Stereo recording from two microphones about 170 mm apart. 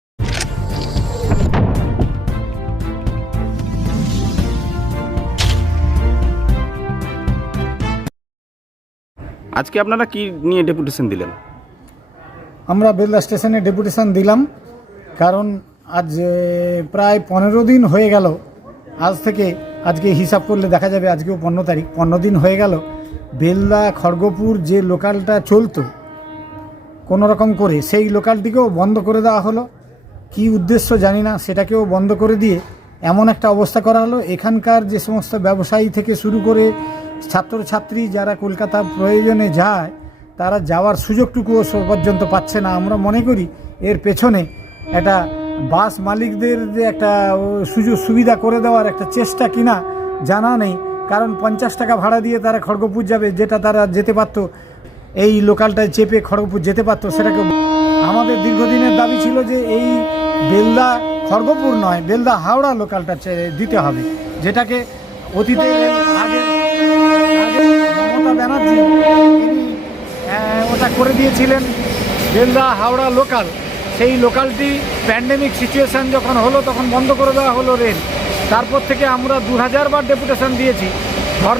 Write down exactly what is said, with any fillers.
আজকে আপনারা কি নিয়ে ডেপুটেশন দিলেন? আমরা বেদলা স্টেশনে ডেপুটেশন দিলাম, কারণ আজ প্রায় পনেরো দিন হয়ে গেল। আজ থেকে আজকে হিসাব করলে দেখা যাবে আজকেও পনেরো তারিখ, পনেরো দিন হয়ে গেল বেলদা খড়গপুর যে লোকালটা চলতো কোনো রকম করে, সেই লোকালটিকেও বন্ধ করে দেওয়া হলো। কি উদ্দেশ্য জানি না, সেটাকেও বন্ধ করে দিয়ে এমন একটা অবস্থা করা হলো, এখানকার যে সমস্ত ব্যবসায়ী থেকে শুরু করে ছাত্রছাত্রী যারা কলকাতা প্রয়োজনে যায় তারা যাওয়ার সুযোগটুকুও পর্যন্ত পাচ্ছে না। আমরা মনে করি এর পেছনে একটা বাস মালিকদের যে একটা সুযোগ সুবিধা করে দেওয়ার একটা চেষ্টা কিনা জানা নেই, কারণ পঞ্চাশ টাকা ভাড়া দিয়ে তারা খড়গপুর যাবে, যেটা তারা যেতে পারত এই লোকালটায় চেপে খড়গপুর যেতে পারতো। সেটাকে আমাদের দীর্ঘদিনের দাবি ছিল যে এই বেলদা খড়গপুর নয়, বেলদা হাওড়া লোকালটা দিতে হবে, যেটাকে অতীতে আগে মমতা ব্যানার্জি তিনি ওটা করে দিয়েছিলেন বেলদা হাওড়া লোকাল। সেই লোকালটি প্যান্ডেমিক সিচুয়েশান যখন হলো তখন বন্ধ করে দেওয়া হলো রেল। তারপর থেকে আমরা দু হাজার বার ডেপুটেশন দিয়েছি,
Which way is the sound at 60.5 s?
20° left (ahead or behind).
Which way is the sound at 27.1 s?
20° left (ahead or behind).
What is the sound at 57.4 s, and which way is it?
Music, 30° right (ahead or behind).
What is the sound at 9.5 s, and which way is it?
A man's voice, 5° left (ahead or behind).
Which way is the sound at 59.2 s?
20° left (ahead or behind).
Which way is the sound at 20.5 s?
20° left (ahead or behind).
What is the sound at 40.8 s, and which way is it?
Speech, 20° left (ahead or behind).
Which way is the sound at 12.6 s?
20° left (ahead or behind).